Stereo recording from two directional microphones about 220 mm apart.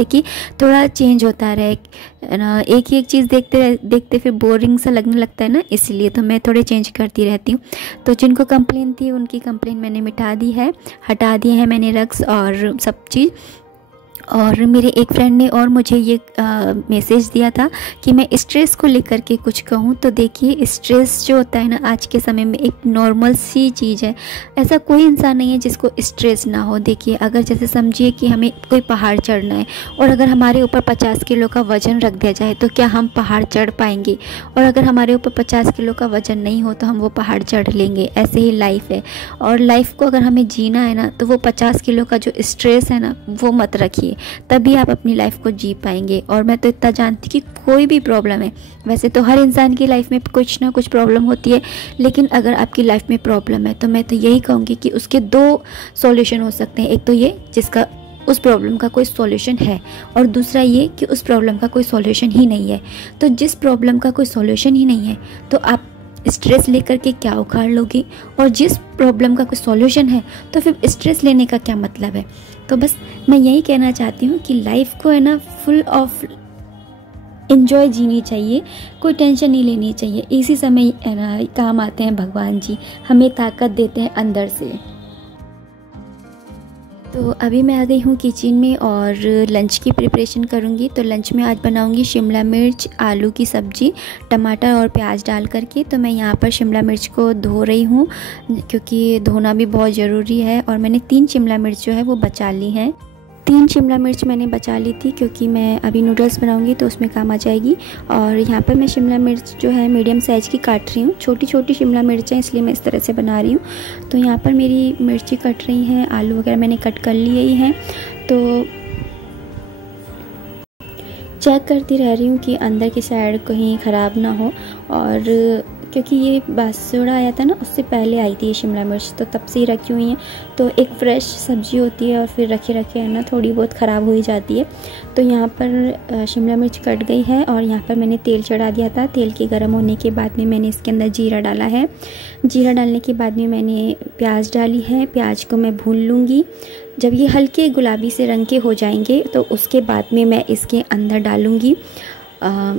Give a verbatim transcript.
कि थोड़ा चेंज होता रहे ना, एक ही एक चीज़ देखते देखते फिर बोरिंग सा लगने लगता है ना, इसलिए तो मैं थोड़े चेंज करती रहती हूँ। तो जिनको कंप्लेन थी उनकी कंप्लेन मैंने मिटा दी है, हटा दिए हैं मैंने रग्स और सब चीज़। और मेरे एक फ्रेंड ने और मुझे ये मैसेज दिया था कि मैं स्ट्रेस को लेकर के कुछ कहूँ। तो देखिए, स्ट्रेस जो होता है ना आज के समय में एक नॉर्मल सी चीज़ है, ऐसा कोई इंसान नहीं है जिसको स्ट्रेस ना हो। देखिए, अगर जैसे समझिए कि हमें कोई पहाड़ चढ़ना है और अगर हमारे ऊपर पचास किलो का वज़न रख दिया जाए तो क्या हम पहाड़ चढ़ पाएंगे? और अगर हमारे ऊपर पचास किलो का वज़न नहीं हो तो हम वो पहाड़ चढ़ लेंगे। ऐसे ही लाइफ है, और लाइफ को अगर हमें जीना है ना तो वो पचास किलो का जो स्ट्रेस है ना वो मत रखिए, तभी आप अपनी लाइफ को जी पाएंगे। और मैं तो इतना जानती कि कोई भी प्रॉब्लम है, वैसे तो हर इंसान की लाइफ में कुछ ना कुछ प्रॉब्लम होती है, लेकिन अगर आपकी लाइफ में प्रॉब्लम है तो मैं तो यही कहूँगी कि उसके दो सॉल्यूशन हो सकते हैं। एक तो ये जिसका उस प्रॉब्लम का कोई सॉल्यूशन है, और दूसरा ये कि उस प्रॉब्लम का कोई सॉल्यूशन ही नहीं है। तो जिस प्रॉब्लम का कोई सॉल्यूशन ही नहीं है तो आप स्ट्रेस लेकर के क्या उखाड़ लोगे, और जिस प्रॉब्लम का कोई सॉल्यूशन है तो फिर स्ट्रेस लेने का क्या मतलब है। तो बस मैं यही कहना चाहती हूँ कि लाइफ को है ना फुल ऑफ एंजॉय जीनी चाहिए, कोई टेंशन नहीं लेनी चाहिए। इसी समय है ना काम आते हैं भगवान जी, हमें ताकत देते हैं अंदर से। तो अभी मैं आ गई हूँ किचन में और लंच की प्रिपरेशन करूँगी। तो लंच में आज बनाऊँगी शिमला मिर्च आलू की सब्ज़ी, टमाटर और प्याज डाल करके। तो मैं यहाँ पर शिमला मिर्च को धो रही हूँ क्योंकि धोना भी बहुत ज़रूरी है। और मैंने तीन शिमला मिर्च जो है वो बचा ली हैं। तीन शिमला मिर्च मैंने बचा ली थी क्योंकि मैं अभी नूडल्स बनाऊंगी तो उसमें काम आ जाएगी। और यहाँ पर मैं शिमला मिर्च जो है मीडियम साइज़ की काट रही हूँ, छोटी छोटी शिमला मिर्च हैं इसलिए मैं इस तरह से बना रही हूँ। तो यहाँ पर मेरी मिर्ची कट रही हैं, आलू वगैरह मैंने कट कर लिए ही हैं। तो चेक करती रह रही हूँ कि अंदर की साइड कहीं ख़राब ना हो। और क्योंकि ये बासुड़ा आया था ना उससे पहले आई थी ये शिमला मिर्च, तो तब से ही रखी हुई हैं। तो एक फ़्रेश सब्ज़ी होती है और फिर रखे रखे है ना थोड़ी बहुत ख़राब हो ही जाती है। तो यहाँ पर शिमला मिर्च कट गई है और यहाँ पर मैंने तेल चढ़ा दिया था। तेल के गर्म होने के बाद में मैंने इसके अंदर जीरा डाला है। जीरा डालने के बाद में मैंने प्याज डाली है। प्याज को मैं भून लूँगी। जब ये हल्के गुलाबी से रंग के हो जाएंगे तो उसके बाद में मैं इसके अंदर डालूँगी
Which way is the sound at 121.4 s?
30° right (ahead or behind).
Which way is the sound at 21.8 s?
40° right (ahead or behind).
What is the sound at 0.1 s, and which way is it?
A woman's voice, 40° right (ahead or behind).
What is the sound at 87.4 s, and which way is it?
A woman's voice, 40° right (ahead or behind).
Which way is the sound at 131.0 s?
25° right (ahead or behind).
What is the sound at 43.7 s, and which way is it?
A woman's voice, 40° right (ahead or behind).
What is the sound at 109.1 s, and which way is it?
A woman's voice, 35° right (ahead or behind).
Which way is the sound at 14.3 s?
40° right (ahead or behind).